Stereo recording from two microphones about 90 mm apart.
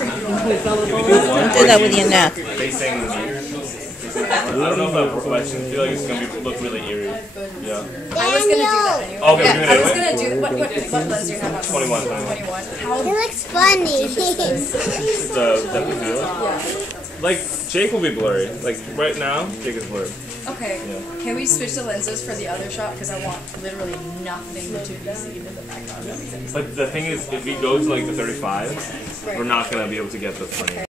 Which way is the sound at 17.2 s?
10° left (ahead or behind).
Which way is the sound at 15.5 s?
15° left (ahead or behind).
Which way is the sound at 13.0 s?
15° right (ahead or behind).